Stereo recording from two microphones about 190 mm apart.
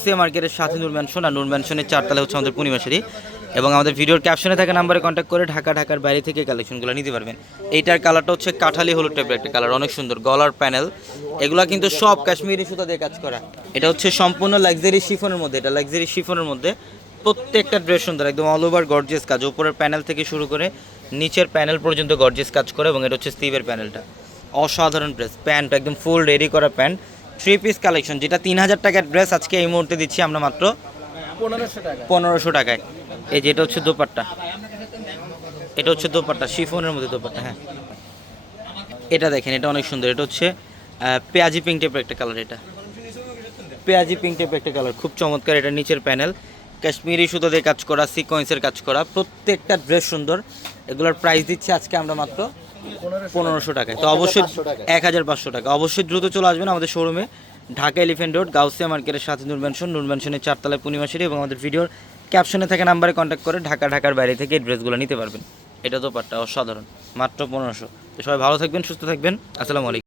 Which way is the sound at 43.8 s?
10° left (ahead or behind).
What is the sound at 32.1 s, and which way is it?
Speech, 15° left (ahead or behind).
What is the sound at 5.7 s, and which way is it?
A man's voice, 25° left (ahead or behind).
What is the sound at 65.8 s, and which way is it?
Speech, 5° left (ahead or behind).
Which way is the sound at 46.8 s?
Centre (ahead or behind).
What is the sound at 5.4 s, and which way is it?
A man's voice, 5° left (ahead or behind).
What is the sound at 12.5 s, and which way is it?
A man's voice, 15° left (ahead or behind).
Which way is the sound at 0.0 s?
10° left (ahead or behind).